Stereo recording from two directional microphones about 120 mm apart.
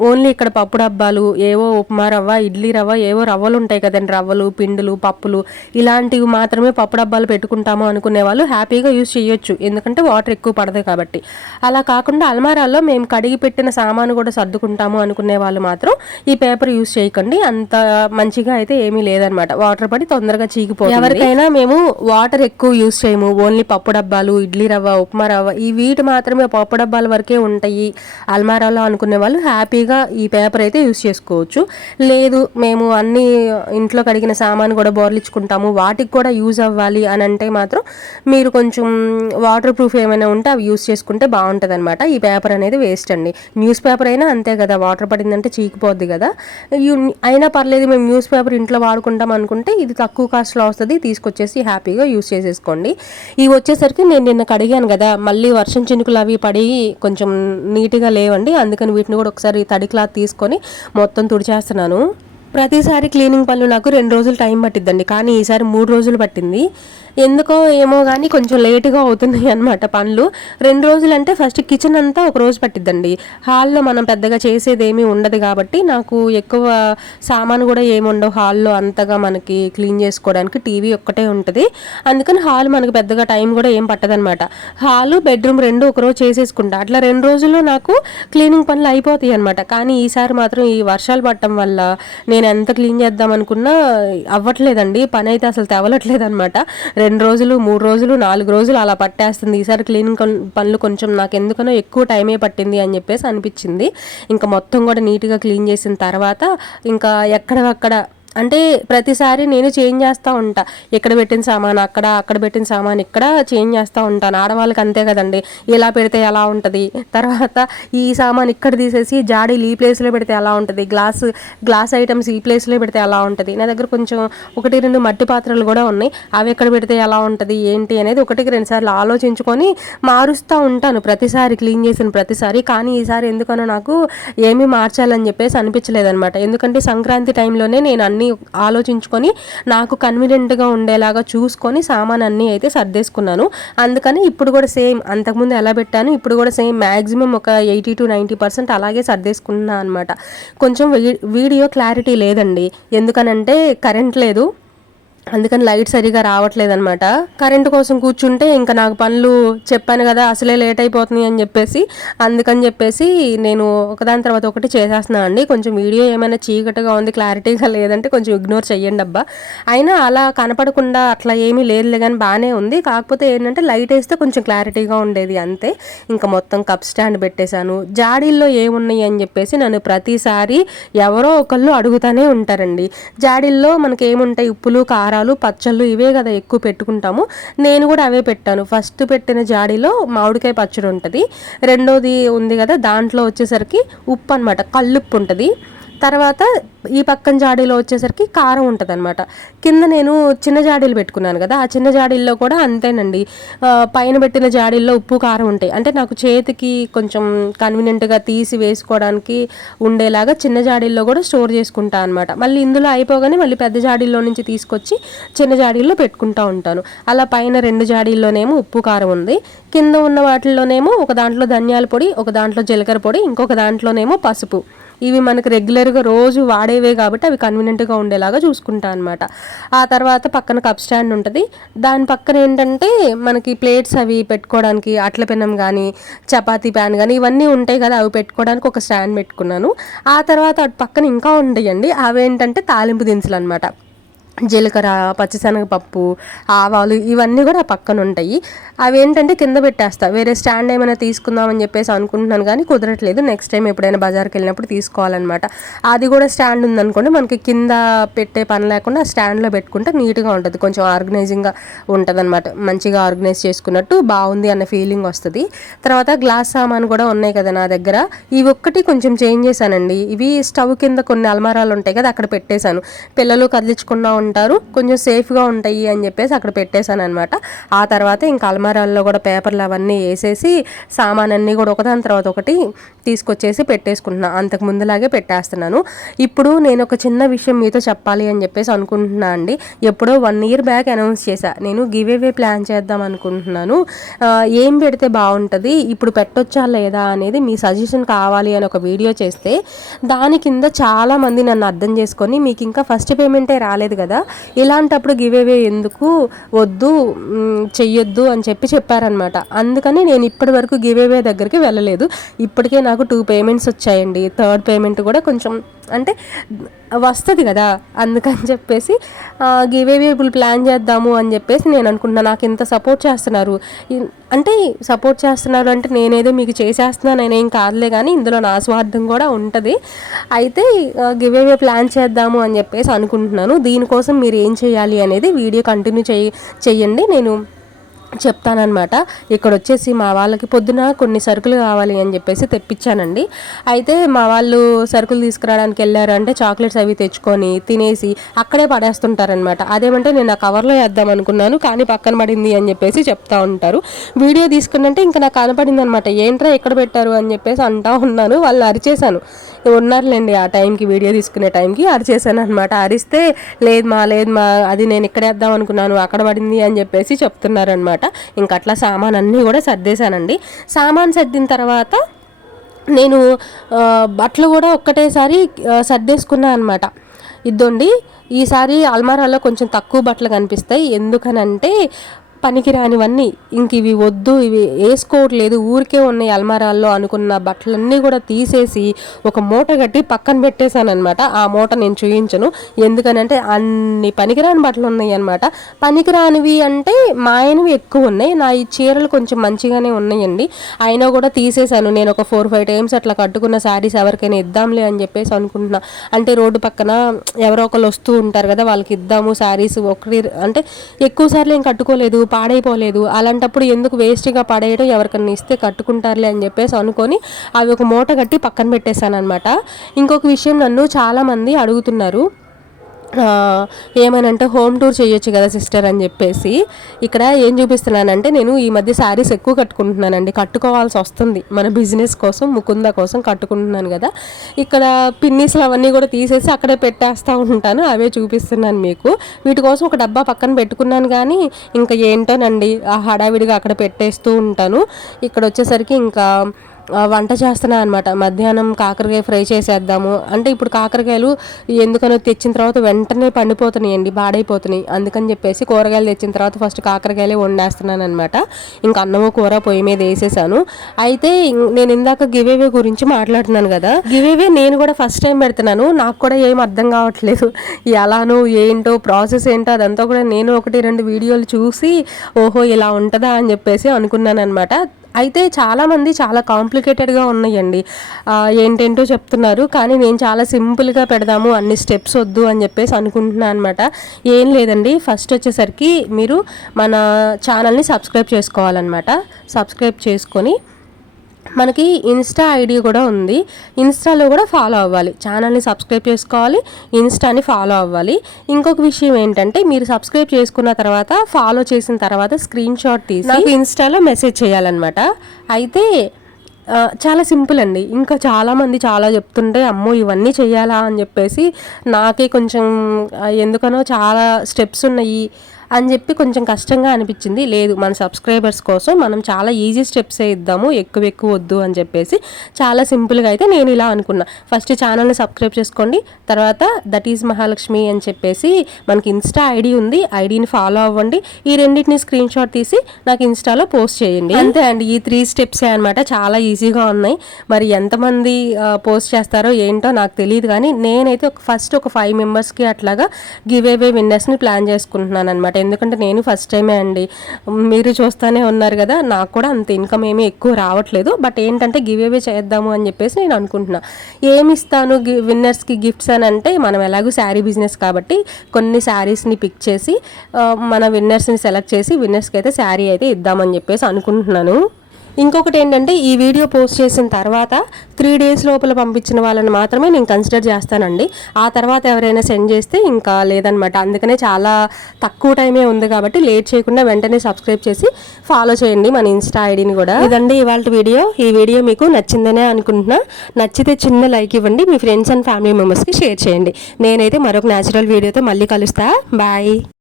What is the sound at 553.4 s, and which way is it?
A woman's voice, 25° left (ahead or behind).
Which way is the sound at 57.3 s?
20° left (ahead or behind).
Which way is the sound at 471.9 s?
40° left (ahead or behind).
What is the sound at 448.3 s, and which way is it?
A woman's voice, 40° left (ahead or behind).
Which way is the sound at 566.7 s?
50° left (ahead or behind).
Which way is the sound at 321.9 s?
15° left (ahead or behind).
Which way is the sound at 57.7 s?
40° left (ahead or behind).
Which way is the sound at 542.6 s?
35° left (ahead or behind).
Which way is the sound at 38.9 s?
10° left (ahead or behind).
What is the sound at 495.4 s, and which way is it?
A woman's voice, 40° left (ahead or behind).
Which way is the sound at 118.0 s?
25° left (ahead or behind).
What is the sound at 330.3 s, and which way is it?
Speech, 30° left (ahead or behind).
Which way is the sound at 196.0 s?
30° left (ahead or behind).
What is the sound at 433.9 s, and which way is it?
A woman's voice, 40° left (ahead or behind).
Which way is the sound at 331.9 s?
30° left (ahead or behind).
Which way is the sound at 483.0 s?
30° left (ahead or behind).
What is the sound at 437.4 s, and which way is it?
A woman's voice, 35° left (ahead or behind).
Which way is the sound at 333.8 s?
20° left (ahead or behind).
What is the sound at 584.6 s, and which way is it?
A woman's voice, 80° left.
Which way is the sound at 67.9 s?
30° left (ahead or behind).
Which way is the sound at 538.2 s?
45° left (ahead or behind).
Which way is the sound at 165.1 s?
35° left (ahead or behind).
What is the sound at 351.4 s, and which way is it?
Speech, 70° left (ahead or behind).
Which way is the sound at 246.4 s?
35° left (ahead or behind).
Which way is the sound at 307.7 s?
40° left (ahead or behind).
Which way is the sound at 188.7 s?
25° left (ahead or behind).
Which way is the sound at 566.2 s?
70° left (ahead or behind).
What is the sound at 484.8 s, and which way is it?
A woman's voice, 40° left (ahead or behind).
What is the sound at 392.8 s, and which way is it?
A woman's voice, 35° left (ahead or behind).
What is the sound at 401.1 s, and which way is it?
A woman's voice, 40° left (ahead or behind).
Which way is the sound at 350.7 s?
65° left (ahead or behind).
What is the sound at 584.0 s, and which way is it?
Speech, 90° left.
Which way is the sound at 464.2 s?
65° left (ahead or behind).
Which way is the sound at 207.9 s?
35° left (ahead or behind).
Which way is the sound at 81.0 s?
55° left (ahead or behind).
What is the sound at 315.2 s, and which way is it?
Speech, 25° left (ahead or behind).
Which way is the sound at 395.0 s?
30° left (ahead or behind).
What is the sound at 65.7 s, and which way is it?
Speech, 45° left (ahead or behind).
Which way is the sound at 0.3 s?
45° left (ahead or behind).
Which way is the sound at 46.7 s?
25° left (ahead or behind).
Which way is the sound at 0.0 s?
30° left (ahead or behind).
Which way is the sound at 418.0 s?
55° left (ahead or behind).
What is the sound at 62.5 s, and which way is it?
Speech, 60° left (ahead or behind).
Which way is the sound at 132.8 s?
20° left (ahead or behind).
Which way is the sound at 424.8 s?
40° left (ahead or behind).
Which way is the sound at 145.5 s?
35° left (ahead or behind).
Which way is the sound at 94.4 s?
40° left (ahead or behind).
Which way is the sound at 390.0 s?
40° left (ahead or behind).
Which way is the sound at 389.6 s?
60° left (ahead or behind).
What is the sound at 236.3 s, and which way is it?
A woman's voice, 30° left (ahead or behind).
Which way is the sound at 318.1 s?
30° left (ahead or behind).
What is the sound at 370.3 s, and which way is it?
A woman's voice, 35° left (ahead or behind).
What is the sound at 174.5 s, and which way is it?
A woman's voice, 30° left (ahead or behind).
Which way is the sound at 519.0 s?
40° left (ahead or behind).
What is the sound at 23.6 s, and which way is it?
Speech, 40° left (ahead or behind).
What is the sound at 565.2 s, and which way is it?
Speech, 45° left (ahead or behind).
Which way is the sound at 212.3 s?
35° left (ahead or behind).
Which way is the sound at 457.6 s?
50° left (ahead or behind).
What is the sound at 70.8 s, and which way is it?
Speech, 40° left (ahead or behind).